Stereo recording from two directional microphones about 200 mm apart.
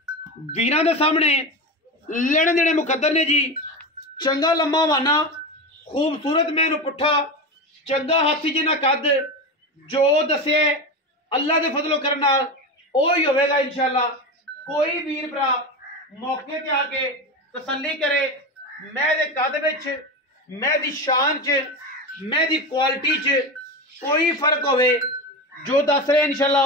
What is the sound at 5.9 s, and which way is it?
A man's voice, 30° left (ahead or behind).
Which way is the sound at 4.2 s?
20° left (ahead or behind).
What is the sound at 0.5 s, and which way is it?
A man's voice, 35° left (ahead or behind).